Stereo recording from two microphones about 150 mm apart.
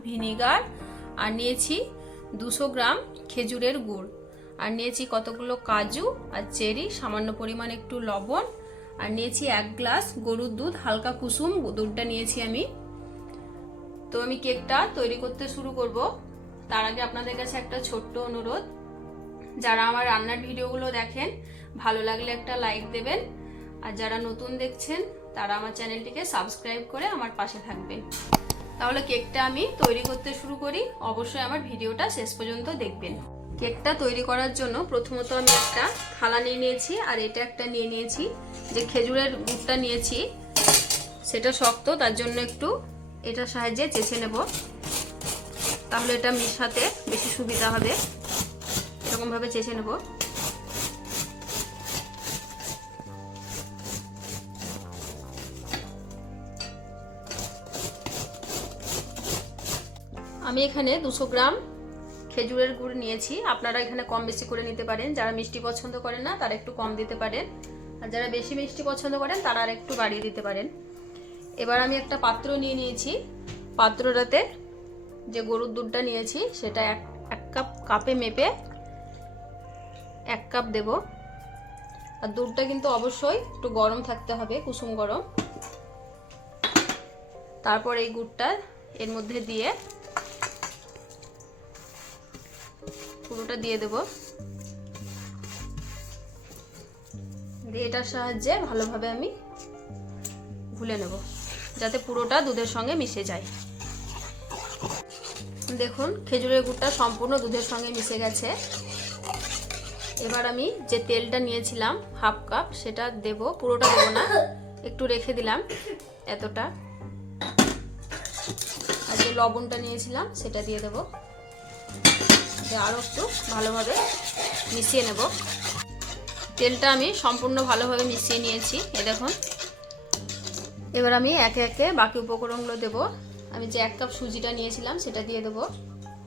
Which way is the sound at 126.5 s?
Centre (ahead or behind).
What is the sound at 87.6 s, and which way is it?
A woman's voice, 15° left (ahead or behind).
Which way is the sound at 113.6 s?
Centre (ahead or behind).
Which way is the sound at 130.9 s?
20° left (ahead or behind).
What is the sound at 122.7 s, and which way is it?
A woman's voice, 25° left (ahead or behind).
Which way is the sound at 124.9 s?
5° left (ahead or behind).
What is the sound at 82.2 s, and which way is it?
A woman's voice, 30° left (ahead or behind).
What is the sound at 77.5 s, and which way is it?
Speech, 5° left (ahead or behind).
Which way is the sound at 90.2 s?
20° left (ahead or behind).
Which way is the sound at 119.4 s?
25° left (ahead or behind).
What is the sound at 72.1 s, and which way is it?
A woman's voice, 30° left (ahead or behind).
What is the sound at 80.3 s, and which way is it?
A woman's voice, 5° left (ahead or behind).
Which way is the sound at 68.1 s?
5° left (ahead or behind).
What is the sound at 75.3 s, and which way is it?
A woman's voice, centre (ahead or behind).